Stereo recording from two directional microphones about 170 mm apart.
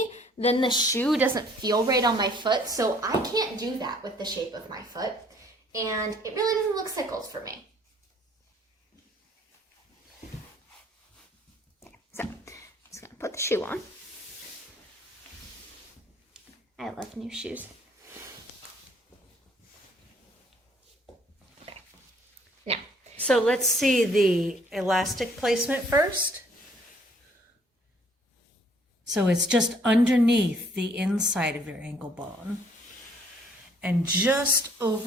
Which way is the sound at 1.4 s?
25° right (ahead or behind).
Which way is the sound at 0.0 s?
40° left (ahead or behind).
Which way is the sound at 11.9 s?
10° left (ahead or behind).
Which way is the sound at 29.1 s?
5° right (ahead or behind).